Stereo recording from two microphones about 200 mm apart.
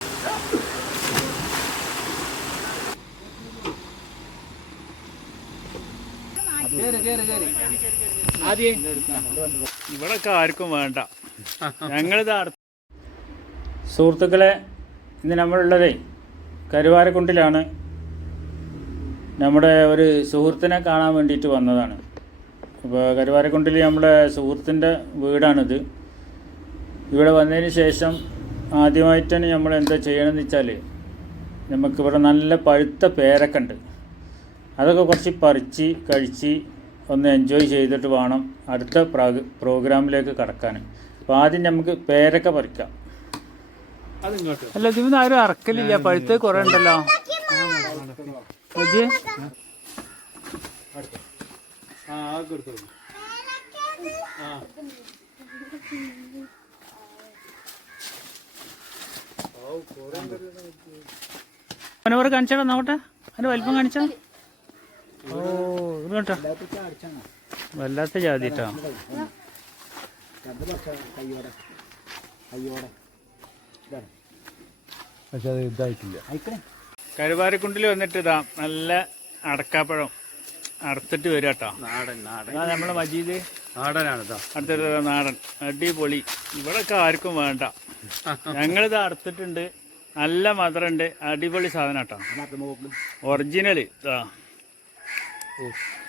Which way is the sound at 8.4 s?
25° right (ahead or behind).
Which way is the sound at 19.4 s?
15° right (ahead or behind).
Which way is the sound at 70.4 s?
90° left.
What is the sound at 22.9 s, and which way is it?
Speech, 15° right (ahead or behind).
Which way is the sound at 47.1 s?
20° left (ahead or behind).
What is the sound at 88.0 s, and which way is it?
Speech, 20° right (ahead or behind).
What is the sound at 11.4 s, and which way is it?
Speech, 20° right (ahead or behind).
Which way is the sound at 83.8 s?
10° right (ahead or behind).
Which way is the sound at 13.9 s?
10° right (ahead or behind).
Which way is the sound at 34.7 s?
15° right (ahead or behind).